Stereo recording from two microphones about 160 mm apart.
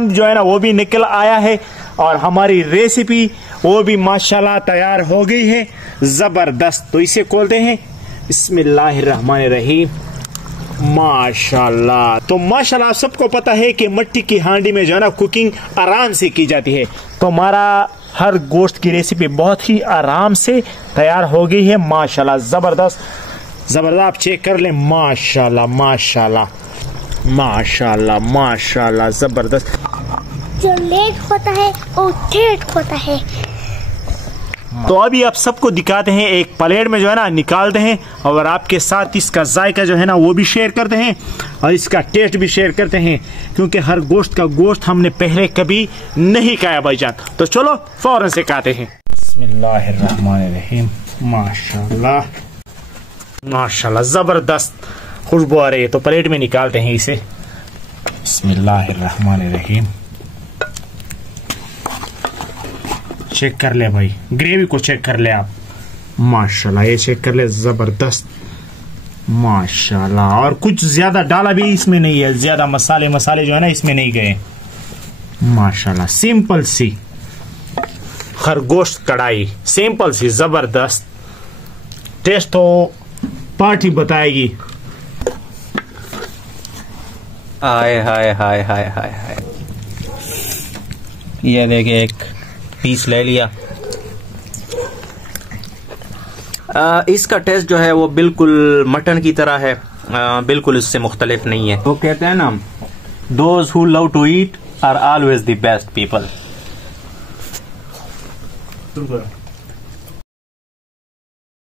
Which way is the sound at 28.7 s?
20° left (ahead or behind).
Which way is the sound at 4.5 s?
70° left (ahead or behind).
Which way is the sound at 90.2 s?
45° left (ahead or behind).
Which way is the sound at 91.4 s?
50° left (ahead or behind).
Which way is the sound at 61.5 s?
40° left (ahead or behind).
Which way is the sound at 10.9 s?
75° left (ahead or behind).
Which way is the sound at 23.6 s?
80° left.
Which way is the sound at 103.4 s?
10° left (ahead or behind).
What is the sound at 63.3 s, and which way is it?
Speech, 55° left (ahead or behind).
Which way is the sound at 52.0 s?
55° left (ahead or behind).